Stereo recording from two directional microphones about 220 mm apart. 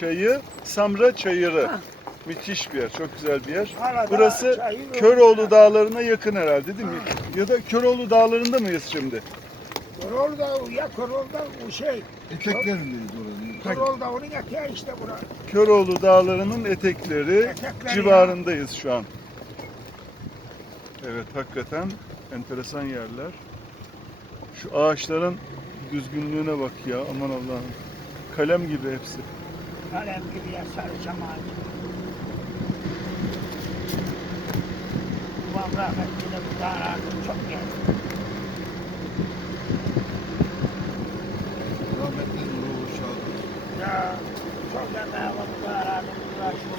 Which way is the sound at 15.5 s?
10° left (ahead or behind).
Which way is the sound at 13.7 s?
10° left (ahead or behind).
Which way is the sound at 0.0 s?
5° left (ahead or behind).